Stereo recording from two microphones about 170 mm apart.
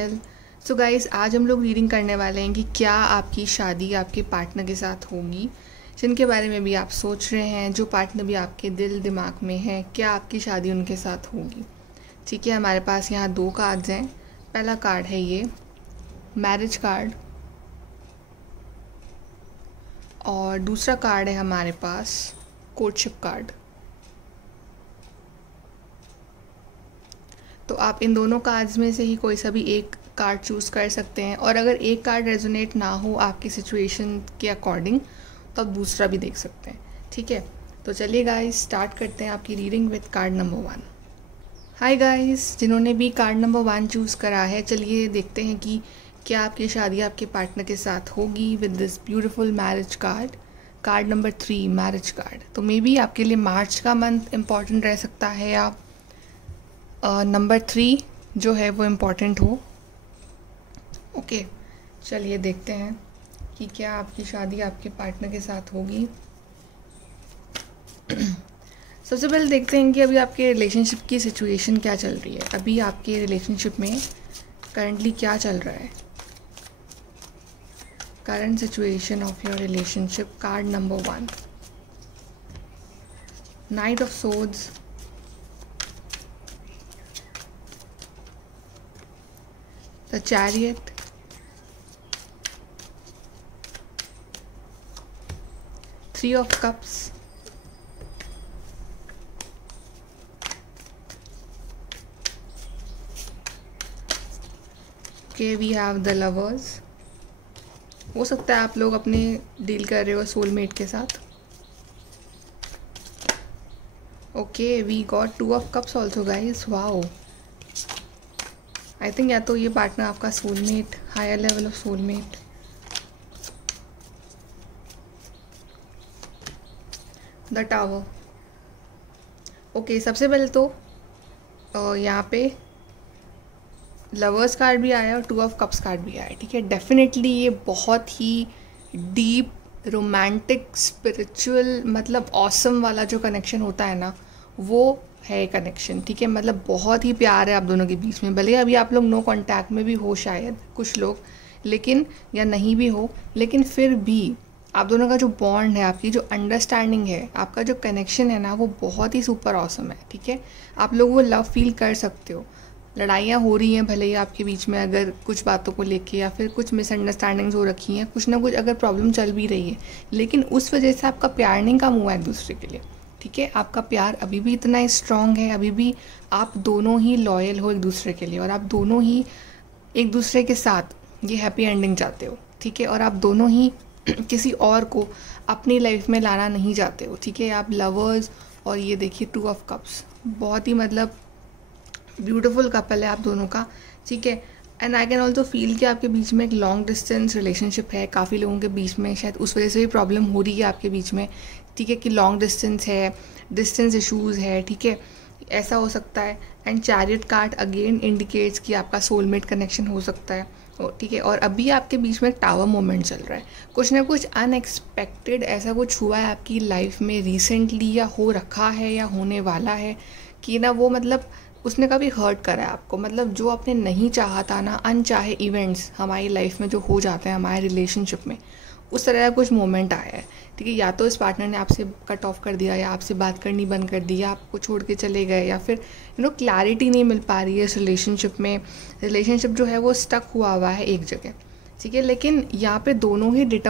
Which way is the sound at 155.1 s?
50° right (ahead or behind).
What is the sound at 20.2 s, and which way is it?
A woman's voice, 55° right (ahead or behind).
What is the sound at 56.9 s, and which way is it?
Speech, 45° right (ahead or behind).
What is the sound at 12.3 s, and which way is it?
A woman's voice, 55° right (ahead or behind).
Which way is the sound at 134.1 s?
55° right (ahead or behind).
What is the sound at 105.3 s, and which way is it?
Speech, 65° right (ahead or behind).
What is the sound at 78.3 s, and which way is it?
Speech, 70° right (ahead or behind).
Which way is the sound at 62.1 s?
65° right (ahead or behind).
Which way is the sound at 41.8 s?
60° right (ahead or behind).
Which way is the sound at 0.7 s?
65° right (ahead or behind).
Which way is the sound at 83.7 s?
70° right (ahead or behind).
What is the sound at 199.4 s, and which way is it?
A woman's voice, 60° right (ahead or behind).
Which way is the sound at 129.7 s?
70° right (ahead or behind).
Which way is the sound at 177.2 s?
40° right (ahead or behind).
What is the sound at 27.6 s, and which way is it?
A woman's voice, 50° right (ahead or behind).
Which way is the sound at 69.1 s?
70° right (ahead or behind).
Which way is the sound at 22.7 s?
45° right (ahead or behind).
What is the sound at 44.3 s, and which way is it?
Speech, 50° right (ahead or behind).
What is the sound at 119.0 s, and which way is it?
Speech, 70° right (ahead or behind).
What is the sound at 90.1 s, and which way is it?
Speech, 70° right (ahead or behind).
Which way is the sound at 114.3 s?
65° right (ahead or behind).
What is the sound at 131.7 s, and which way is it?
Speech, 65° right (ahead or behind).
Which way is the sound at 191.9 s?
70° right (ahead or behind).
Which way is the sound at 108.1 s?
70° right (ahead or behind).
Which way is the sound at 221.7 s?
55° right (ahead or behind).